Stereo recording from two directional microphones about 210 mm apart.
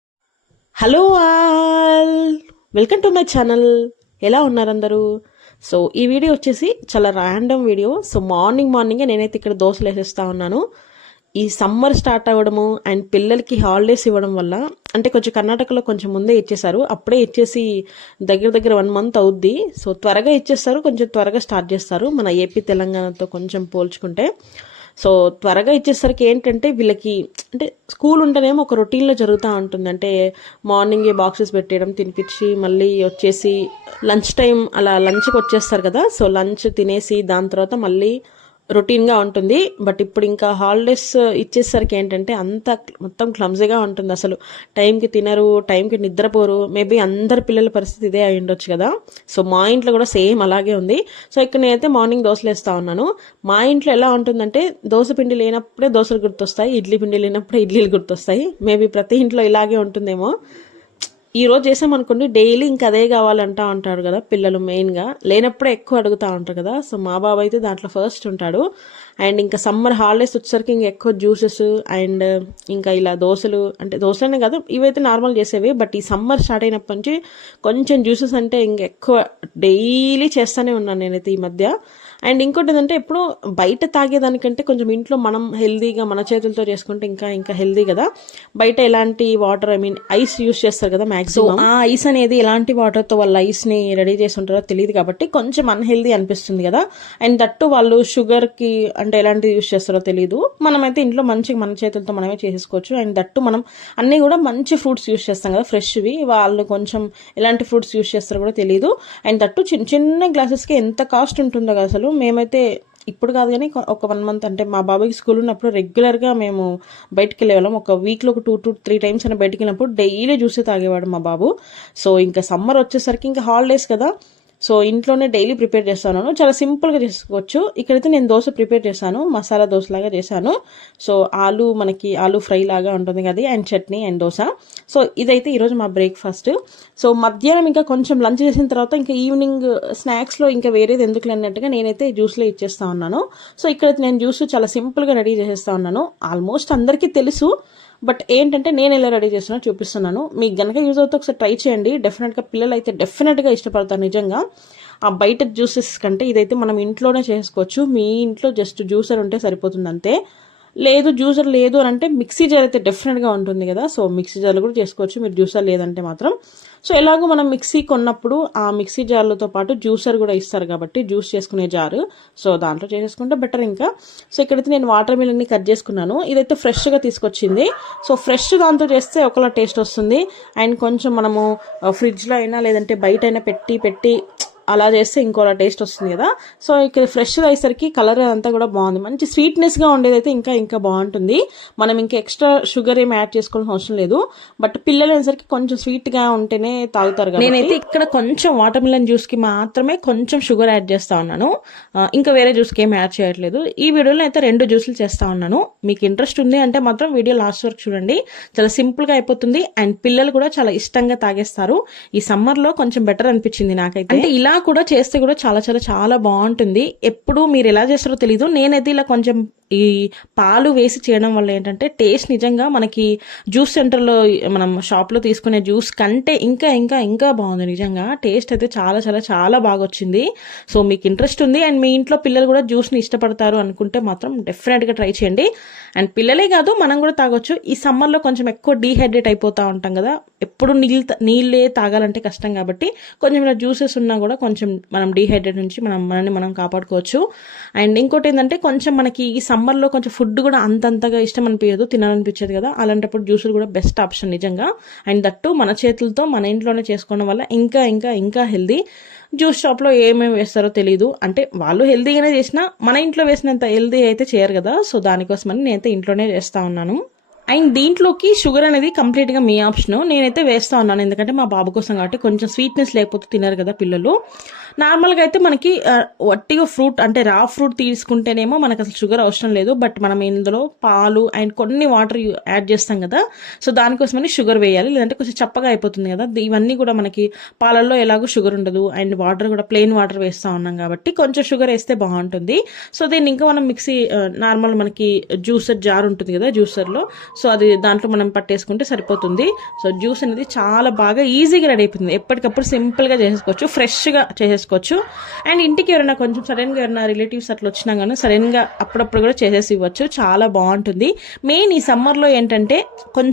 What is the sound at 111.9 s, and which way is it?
Speech, 30° left (ahead or behind).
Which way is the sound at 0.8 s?
35° left (ahead or behind).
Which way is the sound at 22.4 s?
35° left (ahead or behind).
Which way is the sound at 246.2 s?
40° left (ahead or behind).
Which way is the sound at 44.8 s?
35° left (ahead or behind).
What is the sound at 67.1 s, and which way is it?
Speech, 30° left (ahead or behind).